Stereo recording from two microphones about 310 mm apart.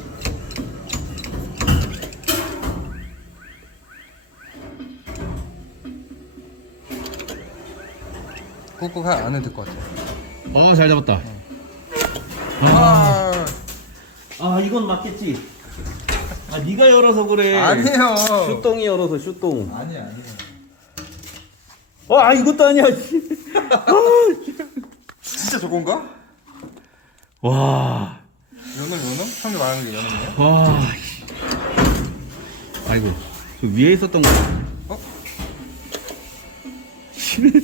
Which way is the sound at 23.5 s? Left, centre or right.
Left.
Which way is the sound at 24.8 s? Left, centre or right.
Centre.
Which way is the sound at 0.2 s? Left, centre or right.
Centre.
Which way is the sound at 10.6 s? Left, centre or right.
Right.